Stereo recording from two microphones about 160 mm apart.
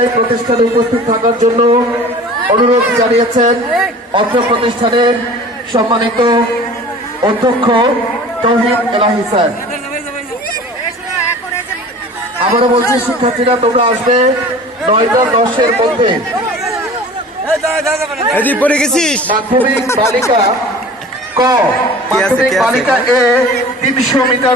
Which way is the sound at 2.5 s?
30° right (ahead or behind).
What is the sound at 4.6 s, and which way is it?
A man's voice, 30° right (ahead or behind).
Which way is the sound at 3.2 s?
50° right (ahead or behind).